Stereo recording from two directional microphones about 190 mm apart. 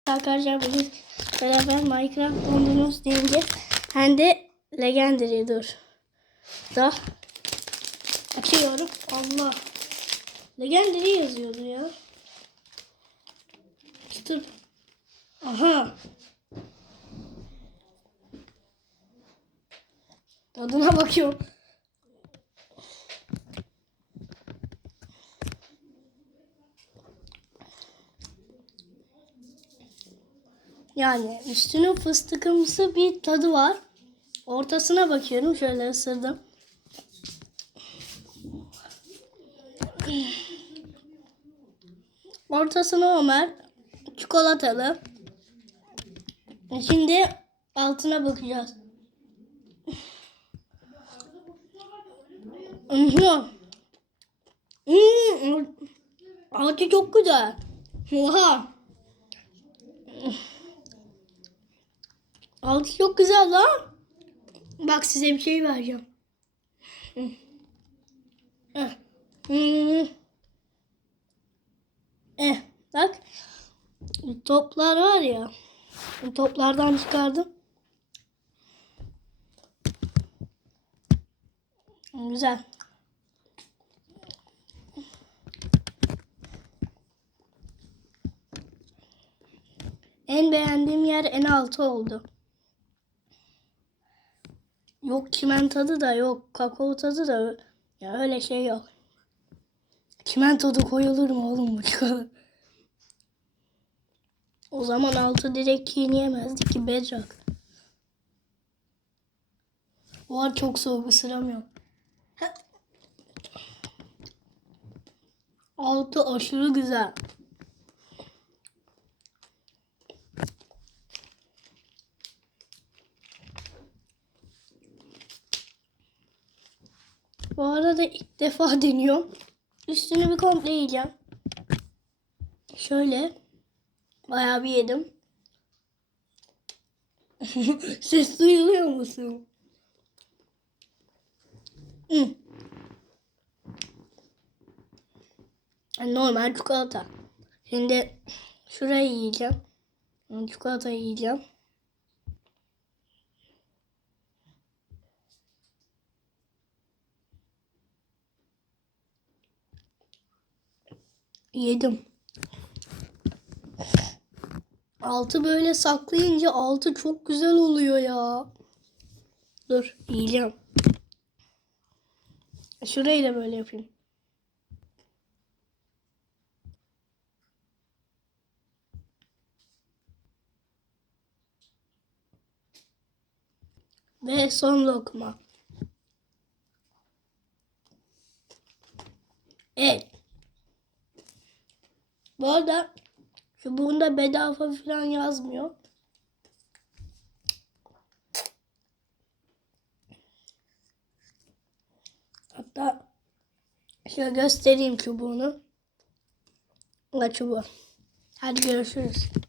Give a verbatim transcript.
Arkadaşlar bugün beraber Minecraft dondurması deneyeceğiz. Hem de Legendary dur. Da açıyorum. Allah. Legendary yazıyordu ya. Kitap. Aha. Tadına bakıyorum. Yani üstünün fıstıkımsı bir tadı var. Ortasına bakıyorum. Şöyle ısırdım. Ortasına Ömer çikolatalı. Şimdi altına bakacağız. Hmm, altı çok güzel. Oha. Altı çok güzel lan. Bak size bir şey vereceğim. Eh. Hmm. Eh. Bak. Toplar var ya. Toplardan çıkardım. Güzel. En beğendiğim yer en altı oldu. Yok çimen tadı da yok. Kakao tadı da ya öyle şey yok. Çimen tadı koyulur mu oğlum bu çikolata? O zaman altı direkt çiğneyemezdik ki bedrock. Var çok soğuk ısıramıyorum. Altı aşırı güzel. Bu arada ilk defa deniyorum. Üstünü bir komple yiyeceğim. Şöyle. Bayağı bir yedim. Ses duyuluyor musun? Hmm. Normal çikolata. Şimdi şurayı yiyeceğim. Çikolatayı yiyeceğim. Yedim. Altı böyle saklayınca altı çok güzel oluyor ya. Dur yiyeceğim. Şurayı da böyle yapayım. Ve son lokma. Evet. Bu arada şu bunda bedava falan yazmıyor. Hatta şöyle göstereyim çubuğunu. Bu çubuğu. Hadi görüşürüz.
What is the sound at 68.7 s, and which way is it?
A woman's voice, 40° right (ahead or behind).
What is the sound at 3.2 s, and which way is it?
A woman's voice, 10° right (ahead or behind).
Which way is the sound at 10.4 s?
40° right (ahead or behind).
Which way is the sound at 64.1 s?
45° right (ahead or behind).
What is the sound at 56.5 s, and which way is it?
A woman's voice, 35° right (ahead or behind).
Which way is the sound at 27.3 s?
10° right (ahead or behind).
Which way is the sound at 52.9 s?
25° right (ahead or behind).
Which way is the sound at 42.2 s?
25° right (ahead or behind).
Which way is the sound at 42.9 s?
25° right (ahead or behind).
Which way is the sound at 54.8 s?
35° right (ahead or behind).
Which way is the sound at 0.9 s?
25° right (ahead or behind).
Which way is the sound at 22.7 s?
20° right (ahead or behind).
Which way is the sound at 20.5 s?
20° right (ahead or behind).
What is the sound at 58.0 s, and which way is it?
A child's voice, 35° right (ahead or behind).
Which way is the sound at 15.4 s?
35° right (ahead or behind).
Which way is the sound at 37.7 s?
30° right (ahead or behind).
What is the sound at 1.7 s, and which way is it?
A woman's voice, 30° right (ahead or behind).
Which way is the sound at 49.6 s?
30° right (ahead or behind).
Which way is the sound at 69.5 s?
25° right (ahead or behind).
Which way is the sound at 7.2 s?
45° right (ahead or behind).